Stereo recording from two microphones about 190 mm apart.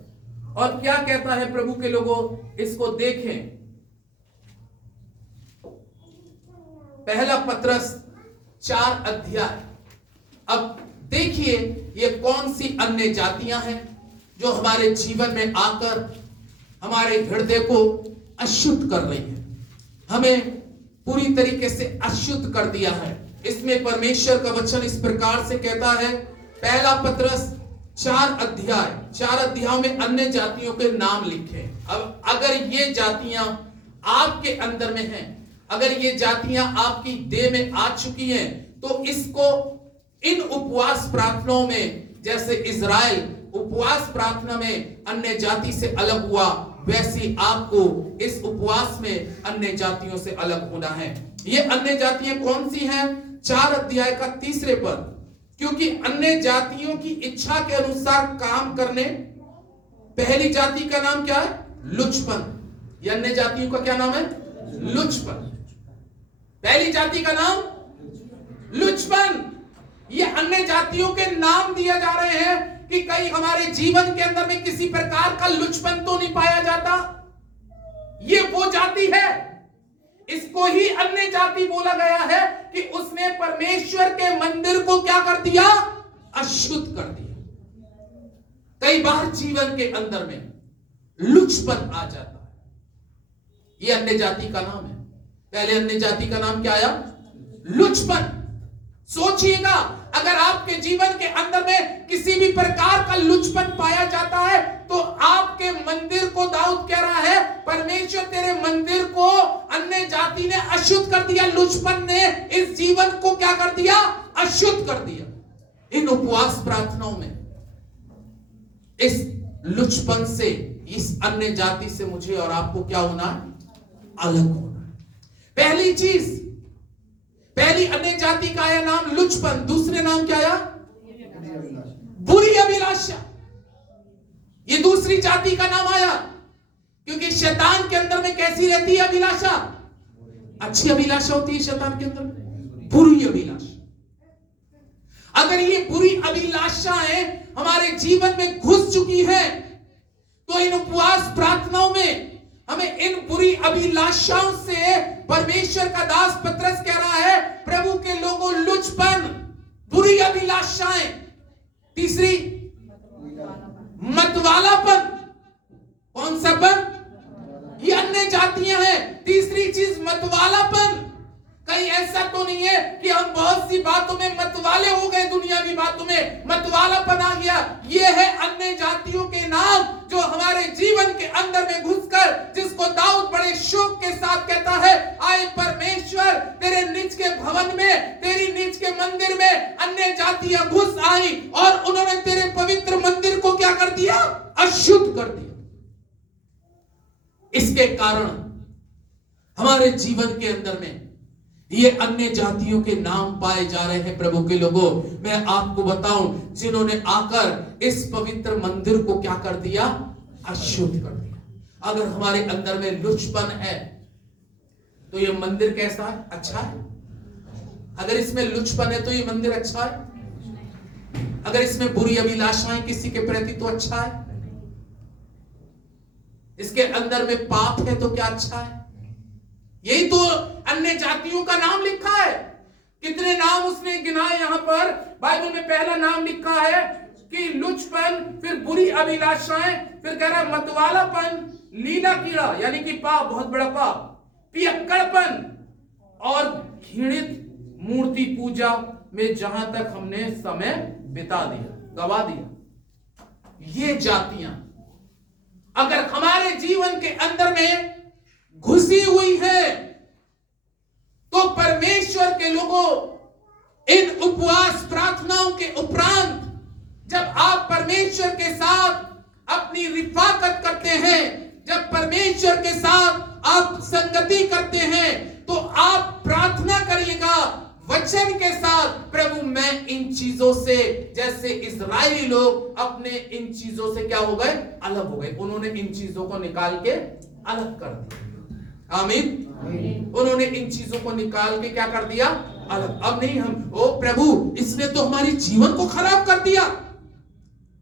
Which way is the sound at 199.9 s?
35° left (ahead or behind).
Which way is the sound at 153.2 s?
35° left (ahead or behind).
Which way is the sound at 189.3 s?
10° right (ahead or behind).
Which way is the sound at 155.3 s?
35° left (ahead or behind).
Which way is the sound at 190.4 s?
35° left (ahead or behind).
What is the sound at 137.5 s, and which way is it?
Music, 35° left (ahead or behind).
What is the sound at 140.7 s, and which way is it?
Speech, 35° left (ahead or behind).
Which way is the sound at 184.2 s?
15° left (ahead or behind).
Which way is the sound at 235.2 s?
10° right (ahead or behind).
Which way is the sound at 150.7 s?
35° left (ahead or behind).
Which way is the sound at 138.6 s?
35° left (ahead or behind).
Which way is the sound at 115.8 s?
35° left (ahead or behind).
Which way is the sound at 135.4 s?
35° left (ahead or behind).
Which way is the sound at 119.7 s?
35° left (ahead or behind).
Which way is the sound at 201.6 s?
35° left (ahead or behind).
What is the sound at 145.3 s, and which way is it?
Speech, 35° left (ahead or behind).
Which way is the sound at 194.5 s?
35° left (ahead or behind).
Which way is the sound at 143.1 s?
35° left (ahead or behind).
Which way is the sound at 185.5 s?
35° left (ahead or behind).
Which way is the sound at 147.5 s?
35° left (ahead or behind).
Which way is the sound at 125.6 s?
35° left (ahead or behind).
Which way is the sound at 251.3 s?
10° right (ahead or behind).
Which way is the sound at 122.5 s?
35° left (ahead or behind).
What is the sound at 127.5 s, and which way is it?
A woman's voice, 35° left (ahead or behind).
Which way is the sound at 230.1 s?
35° left (ahead or behind).